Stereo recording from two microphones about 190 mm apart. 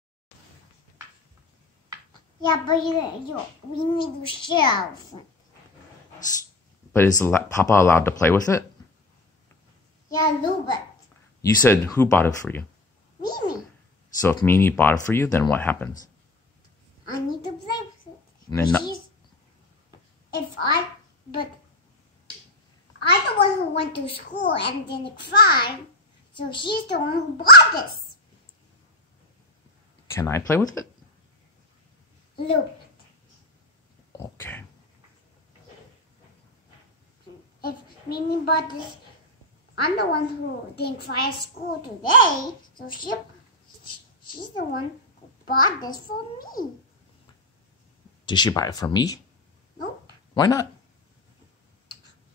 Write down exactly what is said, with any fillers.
Yeah, but you, you, we need the shelf. But is Papa allowed to play with it? Yeah, a little bit. You said who bought it for you? Mimi. So if Mimi bought it for you, then what happens? I need to play with it. And then She's, if I, but I'm the one who went to school and didn't cry, so she's the one who bought this. Can I play with it? A little bit. Okay. If Mimi bought this, I'm the one who didn't cry at school today, so she, she's the one who bought this for me. Did she buy it for me? Nope. Why not?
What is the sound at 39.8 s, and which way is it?
A child's voice, 55° left (ahead or behind).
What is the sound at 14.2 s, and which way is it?
Speech, 10° left (ahead or behind).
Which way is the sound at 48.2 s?
25° left (ahead or behind).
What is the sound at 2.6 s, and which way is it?
A child's voice, 20° left (ahead or behind).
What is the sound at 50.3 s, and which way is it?
Speech, 20° left (ahead or behind).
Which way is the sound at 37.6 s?
55° left (ahead or behind).